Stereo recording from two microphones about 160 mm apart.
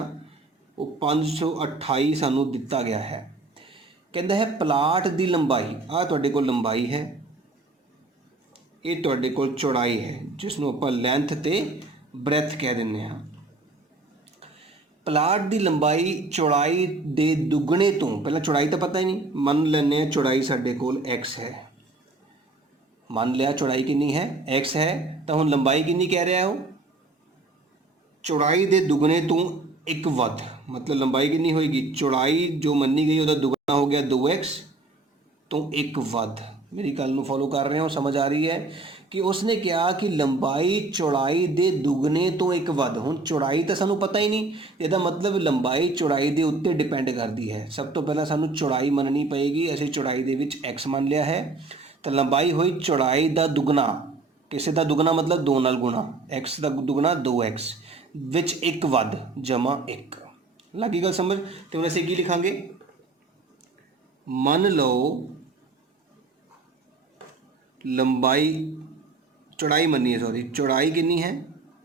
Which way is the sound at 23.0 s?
30° right (ahead or behind).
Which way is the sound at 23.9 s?
35° right (ahead or behind).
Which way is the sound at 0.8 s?
35° right (ahead or behind).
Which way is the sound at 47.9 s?
30° right (ahead or behind).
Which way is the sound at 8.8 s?
35° right (ahead or behind).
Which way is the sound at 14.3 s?
40° right (ahead or behind).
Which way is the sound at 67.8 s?
65° right (ahead or behind).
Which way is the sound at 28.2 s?
45° right (ahead or behind).